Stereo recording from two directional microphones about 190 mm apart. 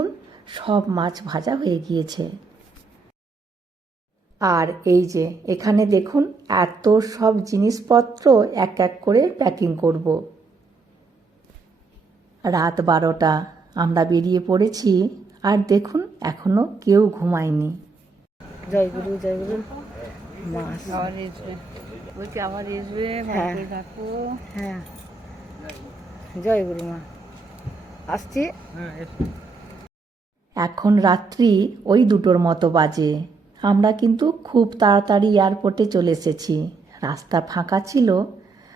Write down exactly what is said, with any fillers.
সব মাছ ভাজা হয়ে গিয়েছে। আর এই যে এখানে দেখুন এত সব জিনিসপত্র এক এক করে প্যাকিং করব। রাত বারোটা আমরা বেরিয়ে পড়েছি, আর দেখুন এখনো কেউ ঘুমায়নি। জয়গুরু জয়গুরু। মাছ আবার এসবে, বলছি আবার এসবে। হ্যাঁ হ্যাঁ, জয়গুরু মা। আসছি। এখন রাত্রি ওই দুটোর মতো বাজে। আমরা কিন্তু খুব তাড়াতাড়ি এয়ারপোর্টে চলে এসেছি। রাস্তা ফাঁকা ছিল,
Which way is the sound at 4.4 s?
15° right (ahead or behind).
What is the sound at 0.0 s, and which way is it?
A woman's voice, 25° right (ahead or behind).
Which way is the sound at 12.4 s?
20° right (ahead or behind).